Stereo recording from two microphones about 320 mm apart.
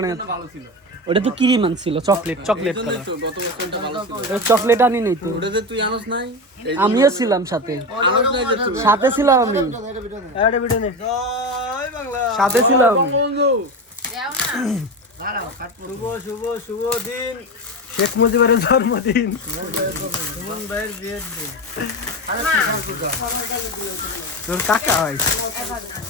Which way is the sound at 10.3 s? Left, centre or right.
Centre.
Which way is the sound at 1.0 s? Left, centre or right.
Centre.